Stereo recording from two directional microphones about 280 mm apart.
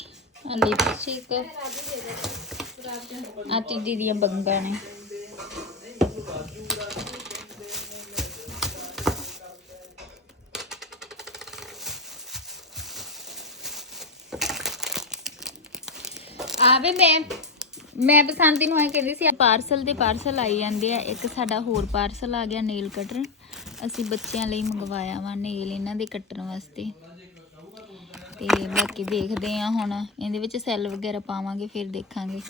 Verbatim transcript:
Lipstick आ तीदी दियां बंगा ने आवे मैं मैं बसंती नूं कहती सी पार्सल दे पार्सल आई जाते हैं। एक साडा होर पार्सल आ गया नेल कटर, असी बच्चों लई मंगवाया वा नेल इन्हां दे कट्टण वास्ते। ते बाकी देखते हैं हुण इहदे विच सैल वगैरह पावांगे फिर देखांगे।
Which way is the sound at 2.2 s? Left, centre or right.
Centre.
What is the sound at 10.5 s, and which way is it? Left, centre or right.
Typewriter, centre.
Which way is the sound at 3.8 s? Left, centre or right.
Centre.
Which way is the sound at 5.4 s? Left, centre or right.
Centre.